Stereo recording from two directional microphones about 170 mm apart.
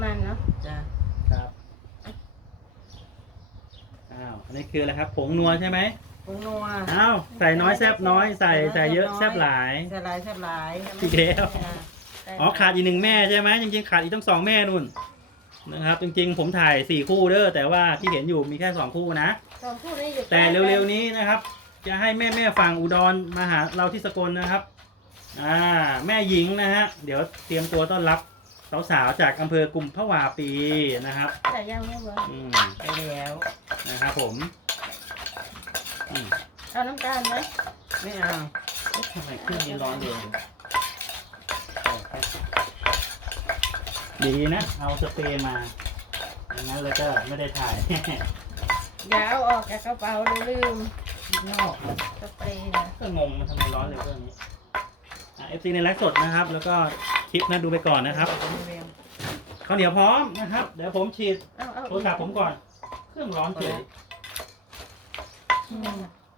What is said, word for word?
มันเนาะจ้ะครับอ้าวอันนี้คืออะไรครับผงนัวใช่ไหมผงนัวอ้าวใส่น้อยแซ่บน้อยใส่ใส่เยอะแซ่บหลายใส่หลายแซ่บหลายอีกแล้วอ๋อขาดอีกหนึ่งแม่ใช่ไหมจริงๆขาดอีกตั้งสองแม่นู่นนะครับจริงๆผมถ่ายสี่คู่เด้อแต่ว่าที่เห็นอยู่มีแค่สองคู่นะสองคู่นี้อยู่แต่เร็วๆนี้นะครับจะให้แม่แม่ฝั่งอุดรมาหาเราที่สกลนะครับอ่าแม่หญิงนะฮะเดี๋ยวเตรียมตัวต้อนรับสาวๆจากอำเภอกุมภาวาปีนะครับใส่ยังไม่เวิร์กอืมไปแล้วนะครับผมเอาน้ำตาลไหมไม่เอาทำไมเครื่องนี้ร้อนเดียวดีนะเอาสเปรย์มาอย่างนั้นแล้วก็ไม่ได้ถ่ายอย่าเอาออกจากกระเป๋าลืมไม่ออกครับสเปรย์นะก็งงมันทำไมร้อนเลยเรื่องนี้เอฟซีในไลฟ์สดนะครับแล้วก็คลิปนั้นดูไปก่อนนะครับข้าวเหนียวพร้อมนะครับเดี๋ยวผมฉีดโทรศัพท์ผมก่อนเครื่องร้อนเฉย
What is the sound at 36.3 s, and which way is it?
Dishes, 15° left (ahead or behind).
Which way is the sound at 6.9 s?
75° left (ahead or behind).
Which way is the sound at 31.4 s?
5° right (ahead or behind).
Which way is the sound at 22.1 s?
75° left (ahead or behind).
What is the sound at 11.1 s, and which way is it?
Speech, 65° left (ahead or behind).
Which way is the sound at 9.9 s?
10° right (ahead or behind).